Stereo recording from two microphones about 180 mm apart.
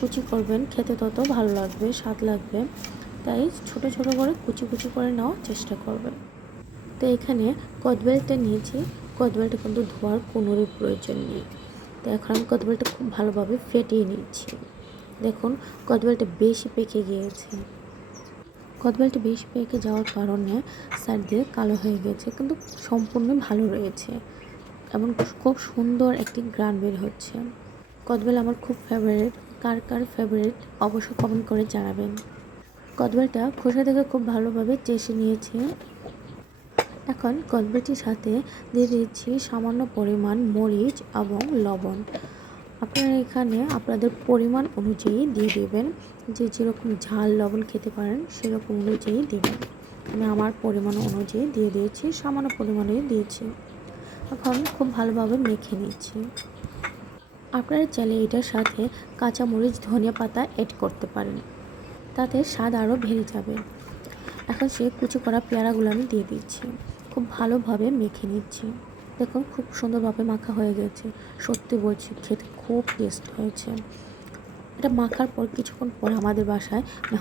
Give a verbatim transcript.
কুচি করবেন, খেতে তত ভালো লাগবে, স্বাদ লাগবে, তাই ছোট ছোট করে কুচি কুচি করে নেওয়ার চেষ্টা করবেন। তো এখানে কদবেলটা নিয়েছি, কদবেলটা কিন্তু ধোয়ার কোনোরই প্রয়োজন নেই। তো এখন আমি কদবেলটা খুব ভালোভাবে ফেটিয়ে নিচ্ছি। দেখুন কদবেলটা বেশি পেকে গিয়েছে, কদবেলটা বেশি পেকে যাওয়ার কারণে সাইড দিয়ে কালো হয়ে গেছে, কিন্তু সম্পূর্ণ ভালো রয়েছে এবং খুব সুন্দর একটি গ্রান বের হচ্ছে। কদবেল আমার খুব ফেভারিট, কার কার ফেভারিট অবশ্যই কমেন্ট করে জানাবেন। কদবেলটা খোসা থেকে খুব ভালোভাবে চেষে নিয়েছি। এখন কদবেলটির সাথে দিয়ে দিচ্ছি সামান্য পরিমাণ মরিচ এবং লবণ। আপনারা এখানে আপনাদের পরিমাণ অনুযায়ী দিয়ে দেবেন, যে যেরকম ঝাল লবণ খেতে পারেন সেরকম অনুযায়ী দেবেন। আমি আমার পরিমাণ অনুযায়ী দিয়ে দিয়েছি, সামান্য পরিমাণে দিয়েছি। এখন খুব ভালোভাবে মেখে নিচ্ছি। আপনারা চাইলে এটার সাথে কাঁচামরিচ ধনিয়া পাতা অ্যাড করতে পারেন, তাতে স্বাদ আরও বেড়ে যাবে। এখন সে কুচি করা পেয়ারাগুলো আমি দিয়ে দিচ্ছি, খুব ভালোভাবে মেখে নিচ্ছি। দেখুন খুব সুন্দরভাবে মাখা হয়ে গেছে, সত্যি বলছি খেতে খুব টেস্ট হয়েছে। এটা মাখার পর কিছুক্ষণ পর আমাদের বাসায়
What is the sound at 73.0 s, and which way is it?
A woman's voice, 20° right (ahead or behind).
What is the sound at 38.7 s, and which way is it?
A woman's voice, 20° right (ahead or behind).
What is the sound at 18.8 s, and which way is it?
Speech, 30° right (ahead or behind).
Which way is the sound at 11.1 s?
25° right (ahead or behind).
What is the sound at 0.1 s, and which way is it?
A woman's voice, 25° right (ahead or behind).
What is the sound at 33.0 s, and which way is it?
Speech, 20° right (ahead or behind).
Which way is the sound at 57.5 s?
20° right (ahead or behind).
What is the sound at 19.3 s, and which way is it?
Speech, 25° right (ahead or behind).